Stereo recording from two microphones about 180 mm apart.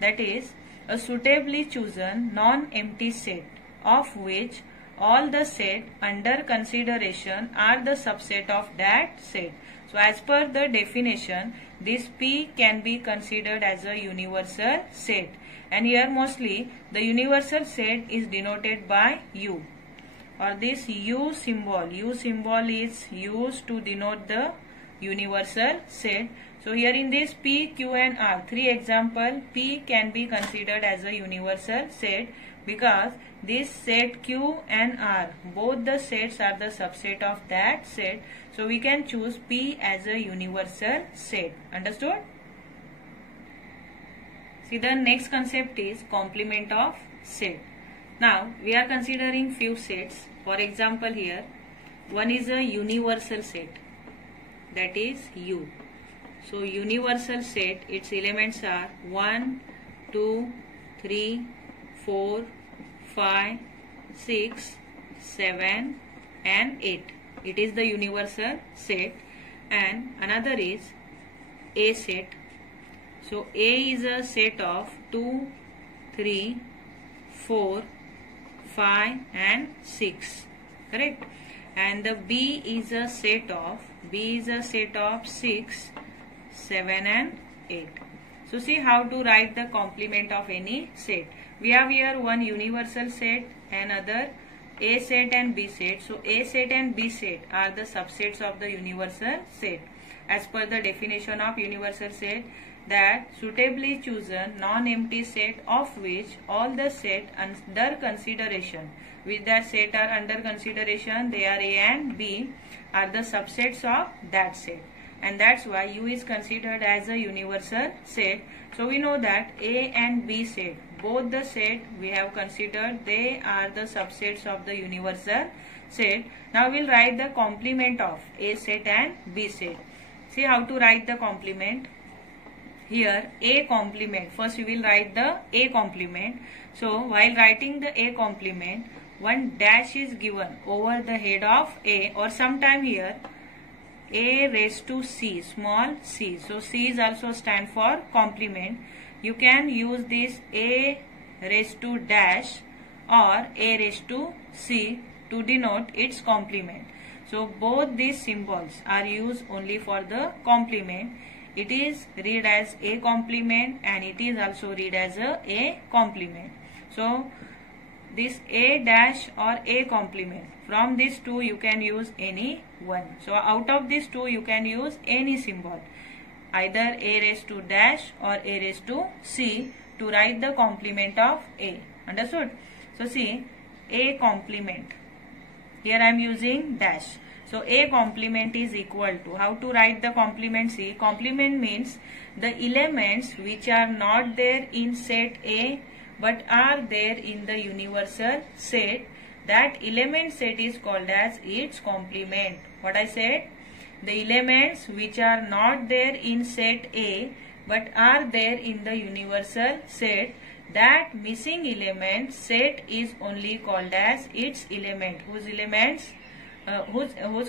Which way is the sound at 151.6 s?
85° left.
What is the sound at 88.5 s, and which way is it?
A woman's voice, 90° left.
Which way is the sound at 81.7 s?
85° left.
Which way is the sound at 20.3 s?
75° left (ahead or behind).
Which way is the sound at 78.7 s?
75° left (ahead or behind).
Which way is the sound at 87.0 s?
90° left.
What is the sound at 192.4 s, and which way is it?
A woman's voice, 80° left.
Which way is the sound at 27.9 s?
60° left (ahead or behind).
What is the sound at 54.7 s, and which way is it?
Speech, 85° left.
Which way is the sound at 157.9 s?
90° left.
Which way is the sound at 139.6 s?
80° left.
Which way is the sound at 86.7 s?
90° left.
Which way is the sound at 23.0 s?
90° left.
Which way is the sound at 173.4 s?
90° left.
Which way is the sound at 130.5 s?
65° left (ahead or behind).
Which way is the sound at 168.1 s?
90° left.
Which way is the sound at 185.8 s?
90° left.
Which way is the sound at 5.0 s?
80° left.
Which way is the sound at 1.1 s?
80° left.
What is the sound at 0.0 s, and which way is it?
A woman's voice, 90° left.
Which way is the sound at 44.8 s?
90° left.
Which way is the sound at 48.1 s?
90° left.